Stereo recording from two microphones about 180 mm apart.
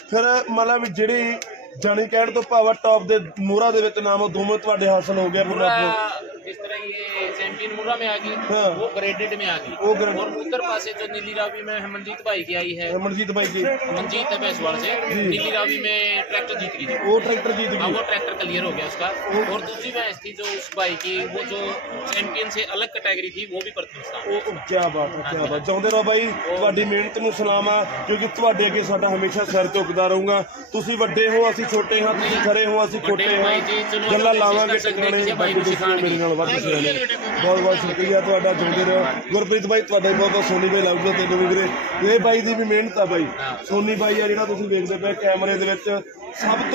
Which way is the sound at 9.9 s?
25° right (ahead or behind).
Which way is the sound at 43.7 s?
55° right (ahead or behind).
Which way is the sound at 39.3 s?
55° right (ahead or behind).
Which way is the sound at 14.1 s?
25° left (ahead or behind).